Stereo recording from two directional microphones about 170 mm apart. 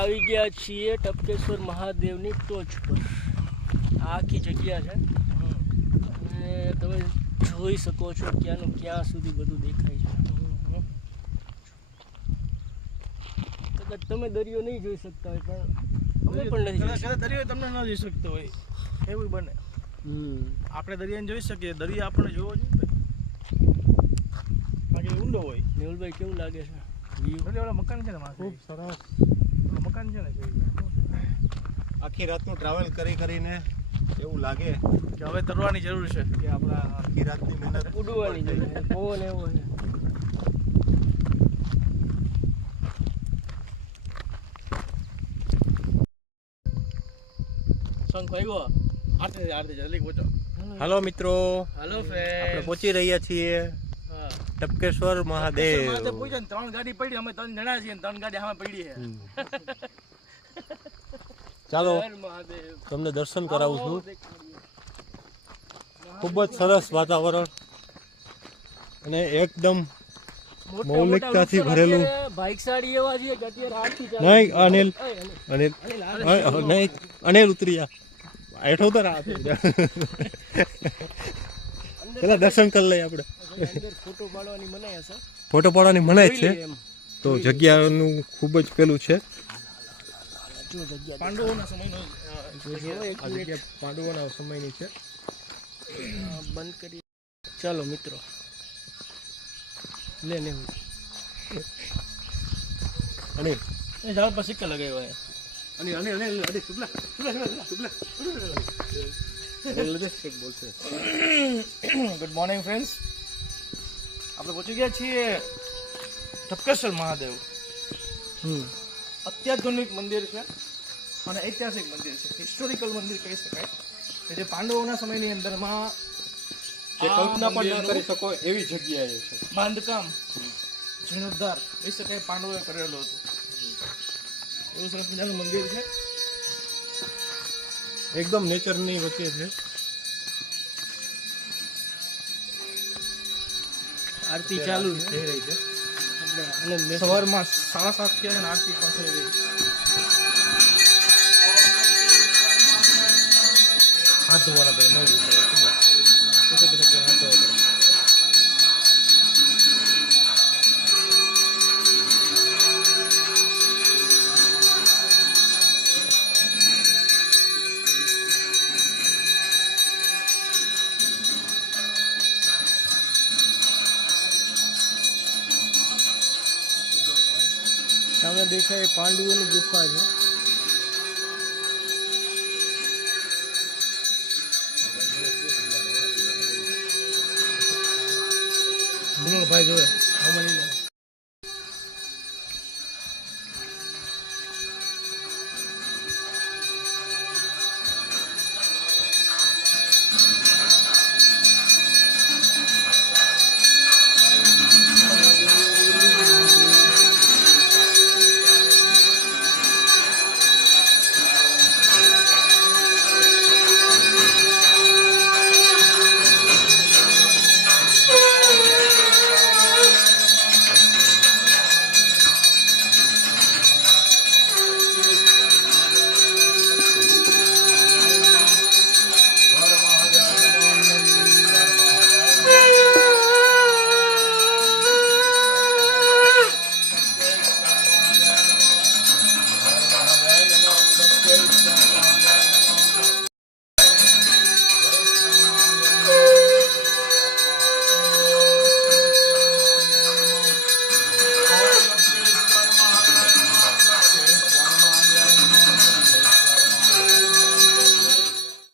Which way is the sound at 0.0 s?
10° left (ahead or behind).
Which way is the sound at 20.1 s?
20° left (ahead or behind).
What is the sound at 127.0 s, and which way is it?
Speech, 50° right (ahead or behind).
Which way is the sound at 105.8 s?
15° right (ahead or behind).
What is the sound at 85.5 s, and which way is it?
Speech, 60° left (ahead or behind).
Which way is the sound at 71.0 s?
55° left (ahead or behind).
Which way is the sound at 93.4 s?
75° left (ahead or behind).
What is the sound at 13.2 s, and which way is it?
Horse, 35° right (ahead or behind).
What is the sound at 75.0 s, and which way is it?
Speech, 25° left (ahead or behind).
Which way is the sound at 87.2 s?
90° left.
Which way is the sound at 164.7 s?
20° left (ahead or behind).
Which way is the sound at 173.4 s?
25° right (ahead or behind).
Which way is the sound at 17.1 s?
75° right (ahead or behind).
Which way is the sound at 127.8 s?
30° right (ahead or behind).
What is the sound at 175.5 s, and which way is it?
Bell, 30° right (ahead or behind).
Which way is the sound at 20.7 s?
Centre (ahead or behind).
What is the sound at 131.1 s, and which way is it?
Speech, 25° right (ahead or behind).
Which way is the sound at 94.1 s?
80° left.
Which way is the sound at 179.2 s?
25° right (ahead or behind).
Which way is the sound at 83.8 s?
25° left (ahead or behind).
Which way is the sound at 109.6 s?
20° right (ahead or behind).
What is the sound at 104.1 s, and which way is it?
Speech, 55° right (ahead or behind).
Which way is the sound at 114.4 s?
15° left (ahead or behind).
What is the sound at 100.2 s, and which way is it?
Speech, 5° left (ahead or behind).